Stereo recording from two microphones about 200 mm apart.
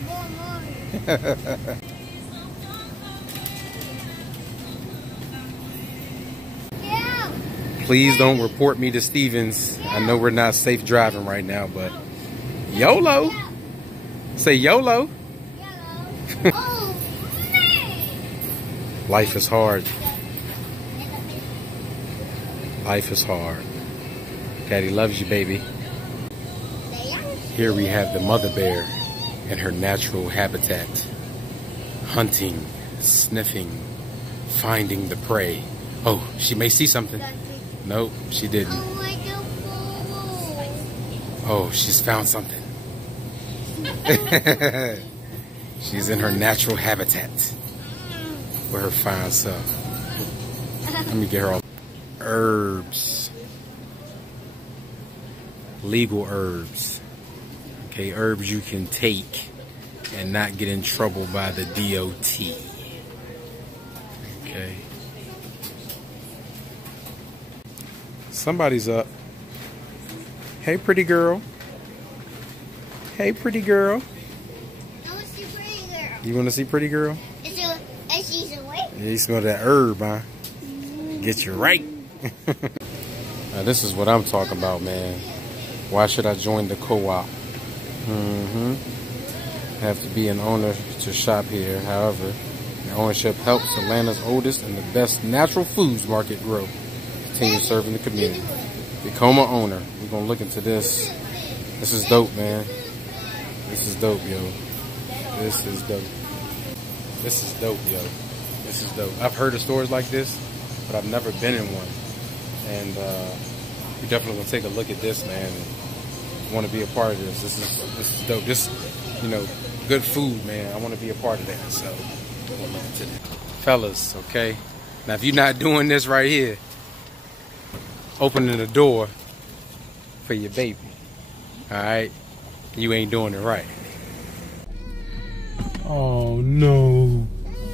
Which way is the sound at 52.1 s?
5° right (ahead or behind).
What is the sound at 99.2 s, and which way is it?
A man's voice, 5° right (ahead or behind).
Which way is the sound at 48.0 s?
5° left (ahead or behind).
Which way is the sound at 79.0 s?
15° right (ahead or behind).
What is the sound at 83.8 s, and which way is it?
Speech, 5° right (ahead or behind).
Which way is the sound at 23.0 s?
10° right (ahead or behind).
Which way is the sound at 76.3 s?
10° right (ahead or behind).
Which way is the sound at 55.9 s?
10° right (ahead or behind).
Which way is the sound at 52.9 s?
5° right (ahead or behind).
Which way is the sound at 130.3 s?
Centre (ahead or behind).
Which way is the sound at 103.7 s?
10° right (ahead or behind).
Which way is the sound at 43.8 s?
5° right (ahead or behind).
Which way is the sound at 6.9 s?
Centre (ahead or behind).